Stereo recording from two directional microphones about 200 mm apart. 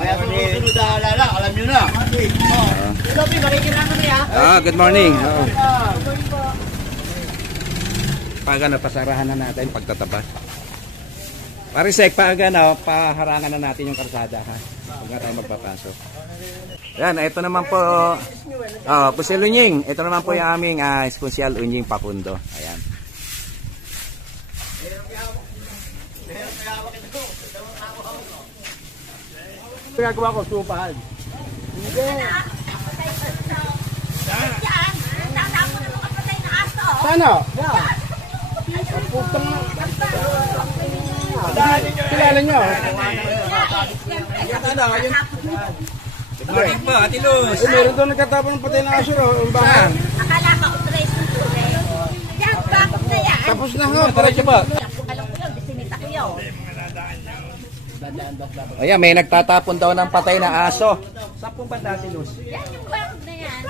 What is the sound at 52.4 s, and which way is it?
Vehicle, 50° right (ahead or behind).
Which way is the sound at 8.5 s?
55° left (ahead or behind).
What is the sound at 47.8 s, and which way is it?
A man's voice, 30° left (ahead or behind).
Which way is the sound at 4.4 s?
55° left (ahead or behind).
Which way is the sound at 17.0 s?
10° right (ahead or behind).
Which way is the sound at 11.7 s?
50° left (ahead or behind).